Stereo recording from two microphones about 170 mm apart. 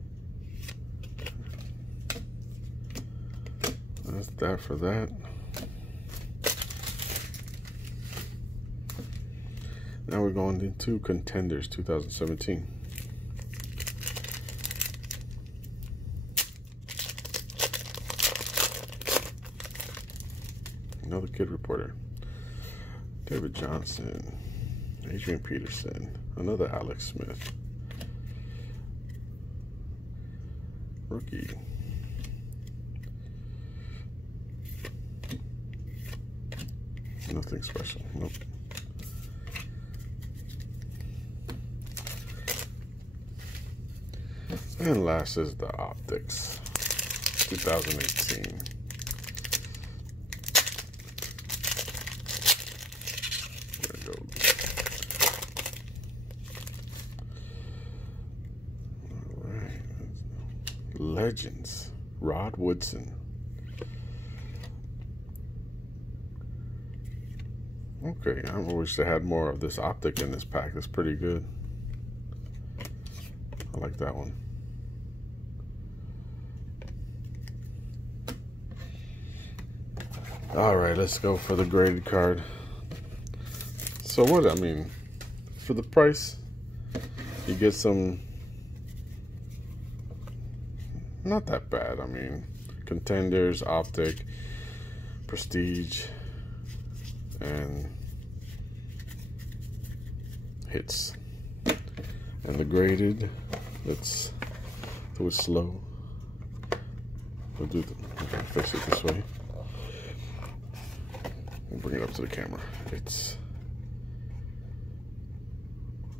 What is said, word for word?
That's that for that. Now we're going into Contenders two thousand seventeen. Another kid reporter. David Johnson. Adrian Peterson. Another Alex Smith. Rookie. Nothing special. Nope. And last is the Optics two thousand eighteen. There it goes. All right. Legends. Rod Woodson. Okay, I wish they had more of this Optic in this pack. That's pretty good. I like that one. All right, let's go for the graded card. So what, I mean, for the price, you get some, not that bad. I mean, Contenders, Optic, Prestige, and hits. And the graded, let's do it slow. We'll do the, okay, fix it this way. We'll bring it up to the camera. It's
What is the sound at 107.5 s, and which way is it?
Speech, 15° left (ahead or behind).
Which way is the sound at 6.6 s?
35° right (ahead or behind).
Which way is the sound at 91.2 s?
15° left (ahead or behind).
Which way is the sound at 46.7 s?
Centre (ahead or behind).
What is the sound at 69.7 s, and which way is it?
Speech, 10° left (ahead or behind).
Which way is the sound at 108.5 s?
15° left (ahead or behind).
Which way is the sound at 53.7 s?
5° right (ahead or behind).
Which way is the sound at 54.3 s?
5° left (ahead or behind).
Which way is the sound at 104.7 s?
15° left (ahead or behind).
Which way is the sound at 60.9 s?
10° left (ahead or behind).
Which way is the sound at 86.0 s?
15° left (ahead or behind).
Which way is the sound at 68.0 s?
10° left (ahead or behind).